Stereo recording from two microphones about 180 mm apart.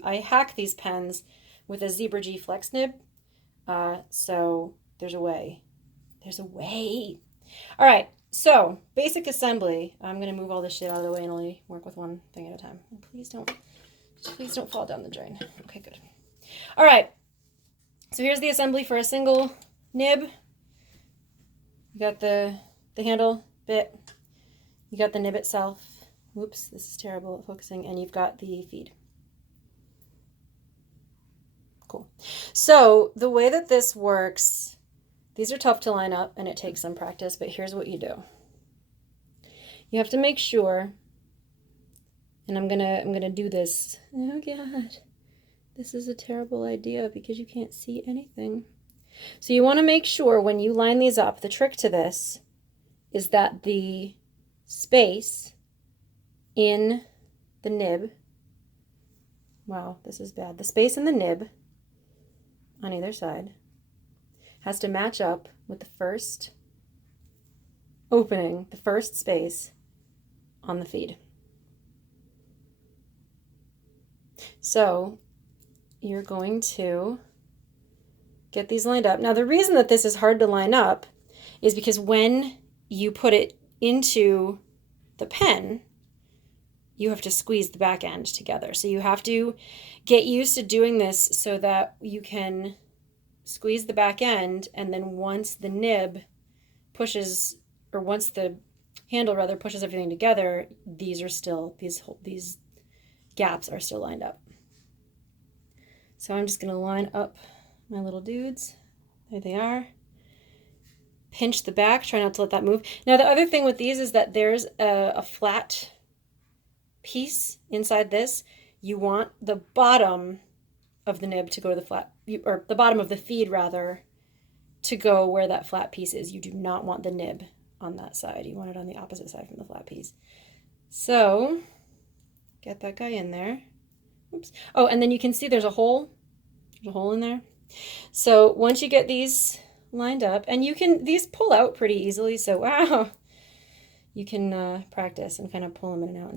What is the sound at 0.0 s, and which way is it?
A woman's voice, 35° right (ahead or behind).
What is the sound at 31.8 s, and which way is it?
Speech, 30° right (ahead or behind).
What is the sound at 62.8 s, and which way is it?
A woman's voice, 15° right (ahead or behind).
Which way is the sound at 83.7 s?
35° right (ahead or behind).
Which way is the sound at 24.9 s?
30° right (ahead or behind).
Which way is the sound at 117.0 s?
35° right (ahead or behind).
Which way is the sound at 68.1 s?
15° right (ahead or behind).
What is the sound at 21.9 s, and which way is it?
Speech, 35° right (ahead or behind).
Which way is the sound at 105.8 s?
40° right (ahead or behind).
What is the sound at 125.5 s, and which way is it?
Speech, 35° right (ahead or behind).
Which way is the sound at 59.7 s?
15° right (ahead or behind).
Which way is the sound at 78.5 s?
15° right (ahead or behind).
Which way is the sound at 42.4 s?
30° right (ahead or behind).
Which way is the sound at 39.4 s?
25° right (ahead or behind).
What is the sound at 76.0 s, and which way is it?
A woman's voice, 20° right (ahead or behind).